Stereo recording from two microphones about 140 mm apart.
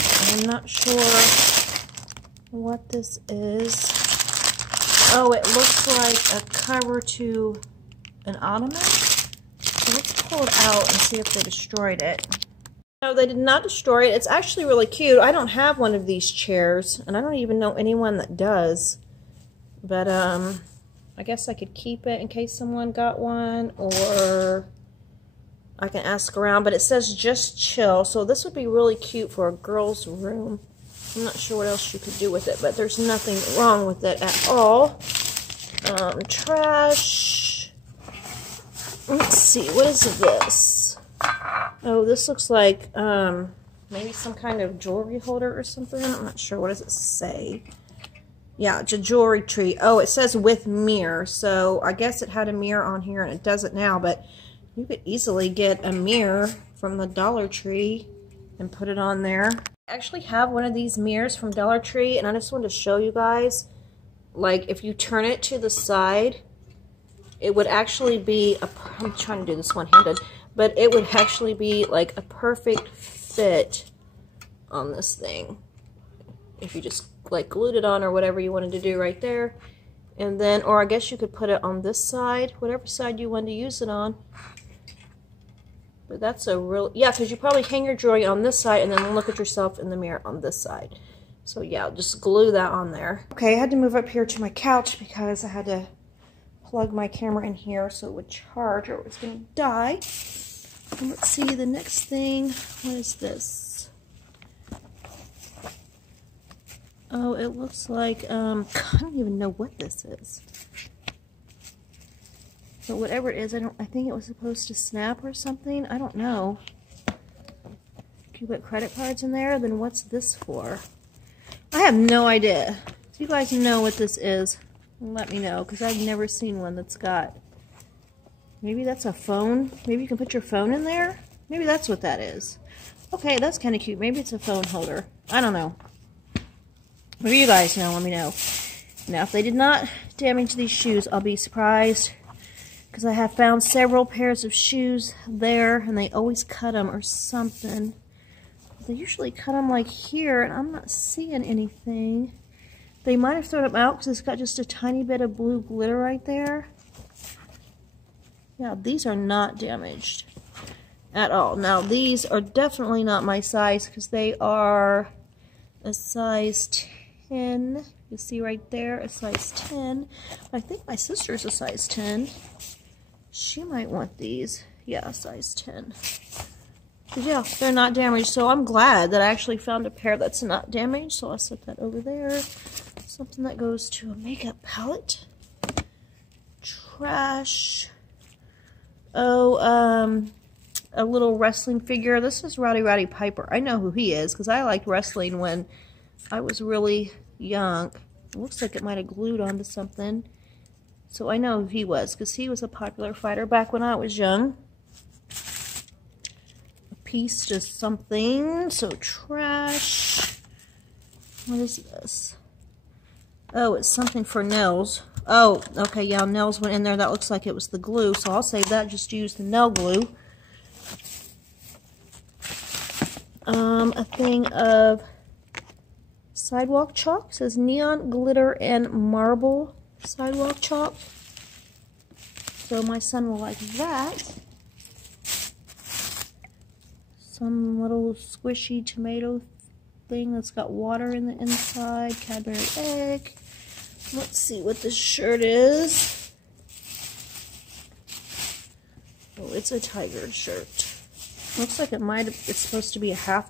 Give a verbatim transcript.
I'm not sure what this is. Oh, it looks like a cover to an ottoman. So let's pull it out and see if they destroyed it. No, they did not destroy it. It's actually really cute. I don't have one of these chairs, and I don't even know anyone that does. But um, I guess I could keep it in case someone got one, or I can ask around. But it says just chill, so this would be really cute for a girl's room. I'm not sure what else you could do with it, but there's nothing wrong with it at all. Um, trash. Let's see, what is this? Oh, this looks like um, maybe some kind of jewelry holder or something. I'm not sure. What does it say? Yeah, it's a jewelry tree. Oh, it says with mirror. So I guess it had a mirror on here and it doesn't now, but you could easily get a mirror from the Dollar Tree and put it on there. I actually have one of these mirrors from Dollar Tree, and I just wanted to show you guys, like, if you turn it to the side, it would actually be a, I'm trying to do this one-handed, but it would actually be like a perfect fit on this thing. If you just like glued it on or whatever you wanted to do right there. And then, or I guess you could put it on this side, whatever side you want to use it on. But that's a real, yeah, because you probably hang your jewelry on this side and then look at yourself in the mirror on this side. So yeah, just glue that on there. Okay, I had to move up here to my couch because I had to plug my camera in here so it would charge or it was going to die. And let's see, the next thing, what is this? Oh, it looks like, um, I don't even know what this is. But whatever it is, I don't, I think it was supposed to snap or something. I don't know. If you put credit cards in there, then what's this for? I have no idea. If you guys know what this is, let me know, because I've never seen one that's got, maybe that's a phone. Maybe you can put your phone in there. Maybe that's what that is. Okay, that's kind of cute. Maybe it's a phone holder. I don't know. Maybe you guys know, let me know. Now, if they did not damage these shoes, I'll be surprised, because I have found several pairs of shoes there, and they always cut them or something. They usually cut them like here, and I'm not seeing anything. They might have thrown them out because it's got just a tiny bit of blue glitter right there. Yeah, these are not damaged at all. Now, these are definitely not my size because they are a size ten. You see right there, a size ten. I think my sister's a size ten. She might want these. Yeah, size ten. But yeah, they're not damaged, so I'm glad that I actually found a pair that's not damaged. So I'll set that over there. Something that goes to a makeup palette. Trash. Oh, um, a little wrestling figure. This is Rowdy Roddy Piper. I know who he is because I liked wrestling when I was really young. It looks like it might have glued onto something. So I know who he was because he was a popular fighter back when I was young. A piece to something. So trash. What is this? Oh, it's something for nails. Oh, okay, yeah, nails went in there. That looks like it was the glue, so I'll save that. Just use the nail glue. Um, a thing of sidewalk chalk. It says neon glitter and marble sidewalk chalk. So my son will like that. Some little squishy tomato thing that's got water in the inside. Cadbury egg. Let's see what this shirt is. Oh, it's a tiger shirt. Looks like it might have, it's supposed to be a half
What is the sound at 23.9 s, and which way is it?
Typewriter, 55° left (ahead or behind).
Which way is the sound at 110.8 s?
55° left (ahead or behind).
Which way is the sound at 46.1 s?
20° left (ahead or behind).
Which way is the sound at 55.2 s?
30° left (ahead or behind).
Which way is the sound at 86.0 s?
5° left (ahead or behind).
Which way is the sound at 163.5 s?
15° left (ahead or behind).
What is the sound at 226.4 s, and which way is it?
A woman's voice, 20° left (ahead or behind).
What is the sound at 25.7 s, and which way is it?
Speech, 25° left (ahead or behind).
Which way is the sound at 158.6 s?
25° left (ahead or behind).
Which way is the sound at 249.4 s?
25° left (ahead or behind).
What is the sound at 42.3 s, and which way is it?
Speech, 30° left (ahead or behind).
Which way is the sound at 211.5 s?
15° left (ahead or behind).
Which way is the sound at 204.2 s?
30° left (ahead or behind).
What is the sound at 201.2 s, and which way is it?
A woman's voice, 10° left (ahead or behind).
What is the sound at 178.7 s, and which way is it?
Speech, 25° left (ahead or behind).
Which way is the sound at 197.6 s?
25° left (ahead or behind).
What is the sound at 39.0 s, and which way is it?
Speech, 40° left (ahead or behind).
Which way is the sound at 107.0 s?
30° left (ahead or behind).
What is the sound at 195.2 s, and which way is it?
A woman's voice, 15° left (ahead or behind).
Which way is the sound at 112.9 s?
20° left (ahead or behind).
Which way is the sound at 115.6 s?
15° left (ahead or behind).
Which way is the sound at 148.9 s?
25° left (ahead or behind).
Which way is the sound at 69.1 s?
15° left (ahead or behind).